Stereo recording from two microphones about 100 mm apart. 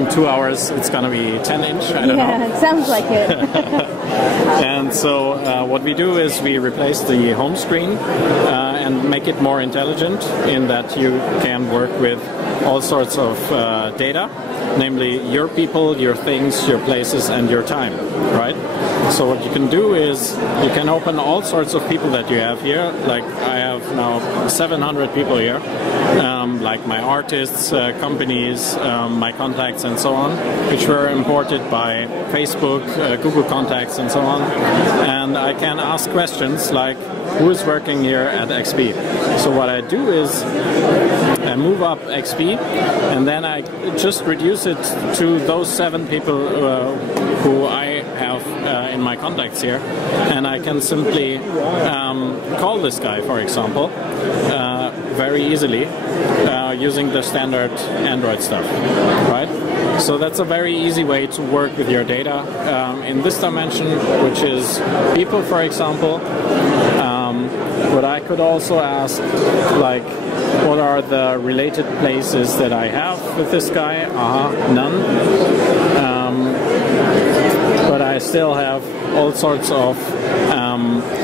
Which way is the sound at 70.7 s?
35° left (ahead or behind).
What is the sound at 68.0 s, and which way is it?
Speech, 35° left (ahead or behind).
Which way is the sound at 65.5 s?
40° left (ahead or behind).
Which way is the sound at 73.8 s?
40° left (ahead or behind).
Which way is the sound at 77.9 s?
40° left (ahead or behind).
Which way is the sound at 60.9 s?
45° left (ahead or behind).